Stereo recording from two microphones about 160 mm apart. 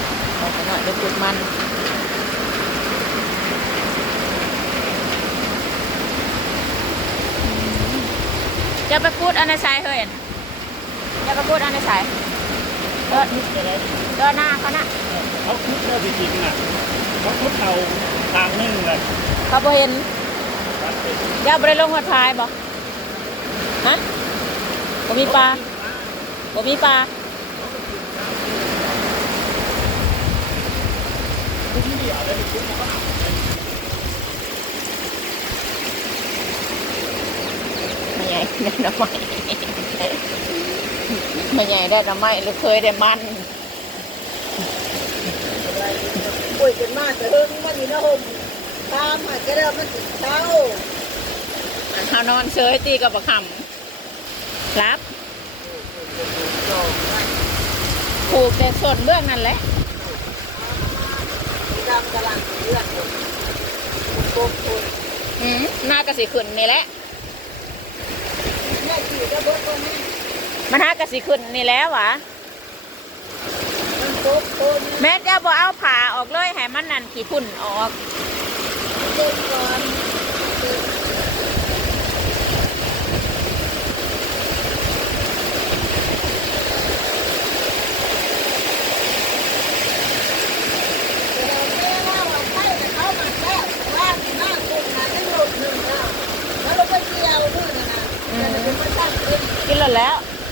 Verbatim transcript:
เอาไปหน่อยจะปลูกมันจะไปพูดอันในสายเฮ้ยจะไปพูดอันในสายเออเดินหน้าเขาน่ะเขาคุดเรื่องจริงๆน่ะเขาคุดเอาทางนึงเลยเขาพอเห็นยาบริลงหัวท้ายบอกฮะบ่มีปลาบ่มีปลาไม่ใหญ่ได้น้ำไม้ไม่ใหญ่ได้น้ำไม้หรือเคยได้มันป่วยเป็นมากแต่เฮิงมันอยู่ในห่มตามมาแกได้มันติดเท้าอันเขานอนเฉยตีกับบักขำรับผูกแต่ส่วนเบื้องนั่นแหละดำกำลังเลือดโป่งโป่งอืมน่ากระสีขึ้นนี่แหละมันน่ากระสีขึ้นนี่แล้ววะแม่จะบอกเอาผ่าออกเลยให้มันนั่นขี้ฝุ่นออกกินแล้ว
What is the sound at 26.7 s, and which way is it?
Speech, 30° left (ahead or behind).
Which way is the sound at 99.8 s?
15° right (ahead or behind).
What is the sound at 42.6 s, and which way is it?
Speech, 40° left (ahead or behind).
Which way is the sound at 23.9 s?
30° left (ahead or behind).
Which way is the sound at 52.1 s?
65° left (ahead or behind).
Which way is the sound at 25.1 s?
25° left (ahead or behind).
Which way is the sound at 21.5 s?
10° left (ahead or behind).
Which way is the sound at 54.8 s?
45° left (ahead or behind).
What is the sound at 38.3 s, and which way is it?
Speech, 10° left (ahead or behind).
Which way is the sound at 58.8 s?
45° left (ahead or behind).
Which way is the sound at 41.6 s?
25° left (ahead or behind).